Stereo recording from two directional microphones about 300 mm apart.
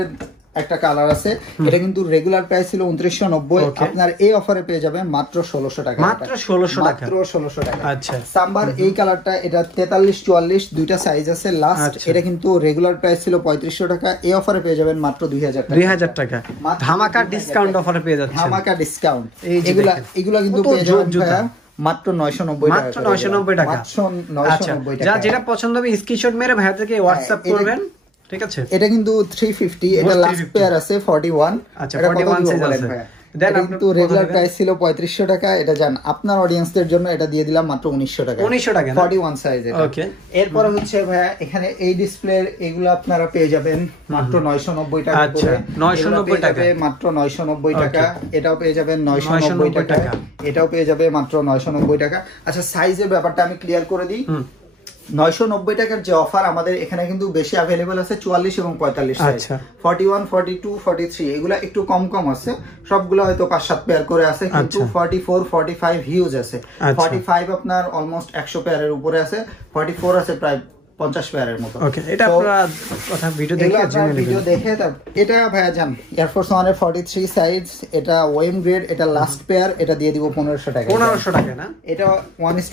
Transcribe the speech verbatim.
একটা কালার আছে, এটা কিন্তু রেগুলার প্রাইস ছিল উনত্রিশশো নব্বই, আপনার এই অফারে পেয়ে যাবেন মাত্র ষোলোশো টাকা, মাত্র ষোলোশো টাকা, মাত্র ষোলোশো টাকা। আচ্ছা সাম্বার এই কালারটা, এটা তেতাল্লিশ চুয়াল্লিশ দুইটা সাইজ আছে লাস্ট, এটা কিন্তু রেগুলার প্রাইস ছিল পঁয়ত্রিশশো টাকা, এই অফারে পেয়ে যাবেন মাত্র দুই হাজার টাকা, দুই হাজার টাকা ধামাকা ডিসকাউন্ট অফারে পেয়ে যাচ্ছেন, ধামাকা ডিসকাউন্ট। এগুলা এগুলা কিন্তু পেয়ে যাবেন মাত্র নয়শো নব্বই টাকা, মাত্র নয়শো নব্বই টাকা। আচ্ছা যা যেটা পছন্দ হবে স্ক্রিনশট মেরে ভাইয়া থেকে হোয়াটসঅ্যাপ করবেন, ঠিক আছে? এটা কিন্তু তিনশো পঞ্চাশ, এটা লাস্ট পেয়ার আছে ইকতাল্লিশ। আচ্ছা ইকতাল্লিশ সাইজ আছে, দেন কিন্তু রেগুলার প্রাইস ছিল পঁয়ত্রিশশো টাকা, এটা জান আপনার অডিয়েন্সদের জন্য এটা দিয়ে দিলাম মাত্র উনিশশো টাকা, উনিশশো টাকা ইকতাল্লিশ সাইজ এটা। ওকে এরপর হচ্ছে ভাইয়া এখানে এই ডিসপ্লের এগুলো আপনারা পেয়ে যাবেন মাত্র নয়শো নব্বই টাকা করে, নয়শো নব্বই টাকা মাত্র নয়শো নব্বই টাকা, এটাও পেয়ে যাবেন নয়শো নব্বই টাকা, এটাও পেয়ে যাবে মাত্র নয়শো নব্বই টাকা। আচ্ছা সাইজের ব্যাপারটা আমি ক্লিয়ার করে দিই, নয়শো নব্বই টাকার যে অফার আমাদের এখানে কিন্তু বেশি অ্যাভেলেবল আছে চুয়াল্লিশ এবং পঁয়তাল্লিশ size, forty one forty two forty three এগুলা একটু কম কম আছে, সবগুলো হয়তো পাঁচ সাত পেয়ার করে আছে, কিন্তু forty four forty five huge আছে, ফর্টি ফাইভ আপনার অলমোস্ট একশো পেয়ারের উপরে আছে, ফর্টি ফোর আছে প্রায় পঞ্চাশ পেয়ারের মতো। ওকে এটা আপনারা কথা ভিডিও দেখে জেনে ভিডিও দেখে তার এটা ভাইয়া জান এয়ারফোর্স ওয়ান এর ফর্টি থ্রি সাইজ, এটা ওএম গ্রেড, এটা লাস্ট পেয়ার, এটা দিয়ে দিব পনেরোশো টাকা, পনেরোশো টাকা না, এটা ওয়ান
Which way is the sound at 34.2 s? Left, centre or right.
Centre.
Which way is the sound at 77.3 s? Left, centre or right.
Centre.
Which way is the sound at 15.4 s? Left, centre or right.
Centre.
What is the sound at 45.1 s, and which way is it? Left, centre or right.
Speech, centre.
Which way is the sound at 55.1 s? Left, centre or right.
Centre.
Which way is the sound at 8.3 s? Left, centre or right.
Centre.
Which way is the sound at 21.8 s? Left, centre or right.
Centre.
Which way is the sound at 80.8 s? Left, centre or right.
Centre.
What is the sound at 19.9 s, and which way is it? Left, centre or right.
Speech, centre.